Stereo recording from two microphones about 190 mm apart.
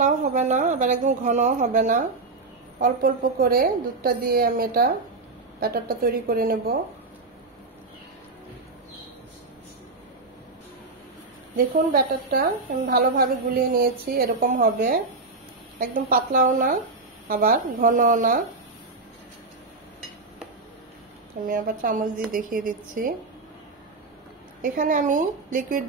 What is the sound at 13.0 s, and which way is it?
A woman's voice, 50° right (ahead or behind).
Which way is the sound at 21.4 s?
45° right (ahead or behind).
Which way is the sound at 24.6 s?
45° right (ahead or behind).